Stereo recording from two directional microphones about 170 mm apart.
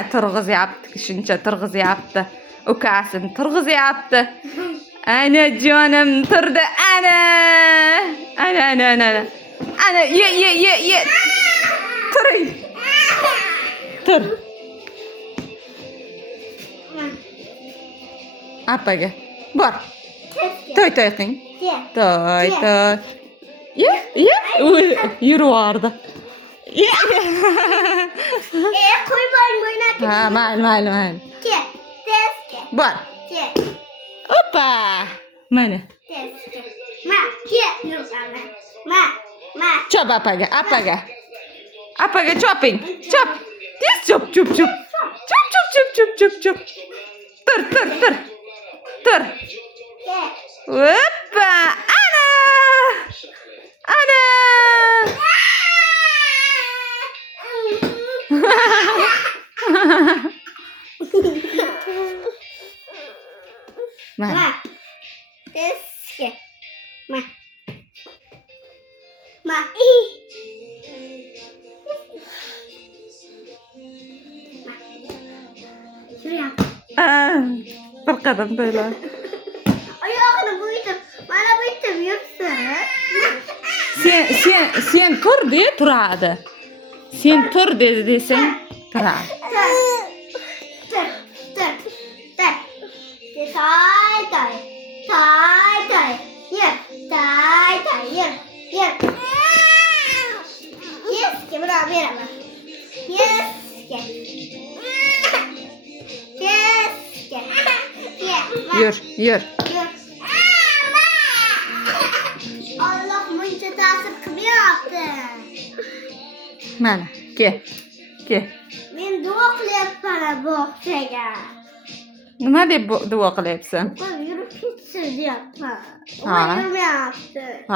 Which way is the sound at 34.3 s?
35° left (ahead or behind).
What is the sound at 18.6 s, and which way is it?
Speech, 20° left (ahead or behind).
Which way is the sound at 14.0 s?
35° left (ahead or behind).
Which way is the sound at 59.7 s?
10° left (ahead or behind).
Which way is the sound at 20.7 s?
20° left (ahead or behind).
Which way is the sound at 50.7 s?
5° left (ahead or behind).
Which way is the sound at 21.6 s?
25° left (ahead or behind).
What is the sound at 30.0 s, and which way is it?
Speech, 25° left (ahead or behind).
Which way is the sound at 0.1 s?
10° left (ahead or behind).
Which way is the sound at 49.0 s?
10° left (ahead or behind).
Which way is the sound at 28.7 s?
55° left (ahead or behind).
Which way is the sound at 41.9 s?
10° left (ahead or behind).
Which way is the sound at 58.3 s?
10° left (ahead or behind).